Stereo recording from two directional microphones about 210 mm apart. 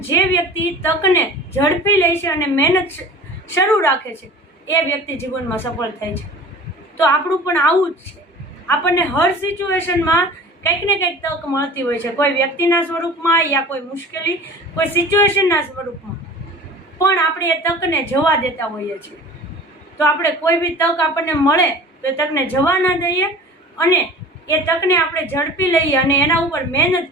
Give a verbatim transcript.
જે વ્યક્તિ તકને ઝડપી લે છે અને મહેનત શરૂ રાખે છે એ વ્યક્તિ જીવનમાં સફળ થાય છે. તો આપણું પણ આવું જ છે. આપણને હર સિચ્યુએશનમાં કંઈક ને કંઈક તક મળતી હોય છે, કોઈ વ્યક્તિના સ્વરૂપમાં યા કોઈ મુશ્કેલી, કોઈ સિચ્યુએશનના સ્વરૂપમાં, પણ આપણે એ તકને જવા દેતા હોઈએ છીએ. તો આપણે કોઈ બી તક આપણને મળે તો એ તકને જવા ના દઈએ અને એ તકને આપણે ઝડપી લઈએ અને એના ઉપર મહેનત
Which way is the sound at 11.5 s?
15° left (ahead or behind).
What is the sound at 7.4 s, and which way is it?
A woman's voice, 15° left (ahead or behind).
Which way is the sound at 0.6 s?
10° left (ahead or behind).